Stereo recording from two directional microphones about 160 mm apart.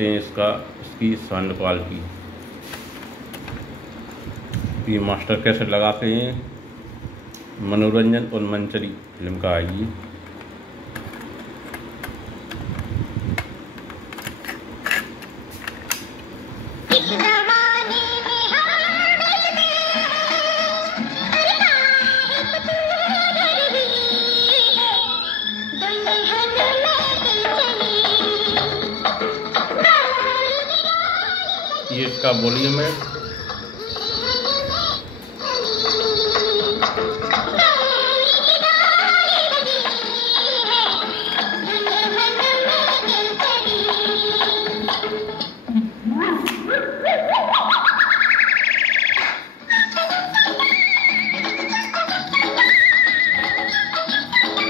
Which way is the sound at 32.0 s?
35° left (ahead or behind).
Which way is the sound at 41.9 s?
15° left (ahead or behind).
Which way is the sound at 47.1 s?
15° left (ahead or behind).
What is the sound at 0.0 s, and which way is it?
A man's voice, 15° right (ahead or behind).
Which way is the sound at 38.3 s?
10° left (ahead or behind).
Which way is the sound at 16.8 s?
15° left (ahead or behind).